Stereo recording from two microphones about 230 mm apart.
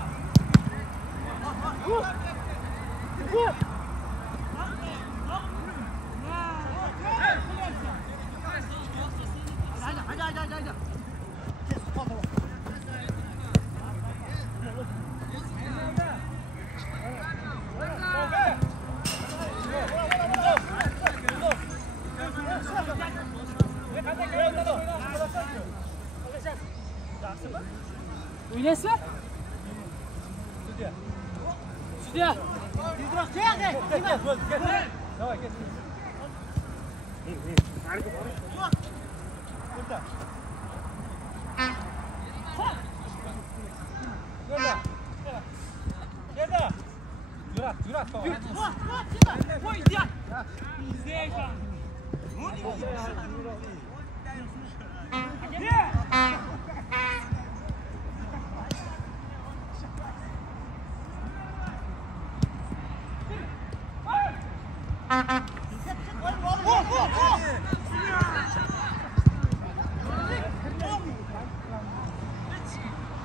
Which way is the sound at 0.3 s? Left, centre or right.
Centre.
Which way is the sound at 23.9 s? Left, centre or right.
Right.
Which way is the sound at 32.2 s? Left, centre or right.
Centre.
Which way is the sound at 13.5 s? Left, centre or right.
Centre.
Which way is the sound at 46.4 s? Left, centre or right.
Right.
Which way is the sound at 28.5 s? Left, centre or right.
Centre.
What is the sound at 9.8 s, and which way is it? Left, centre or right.
Vehicle, centre.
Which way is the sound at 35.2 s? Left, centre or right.
Centre.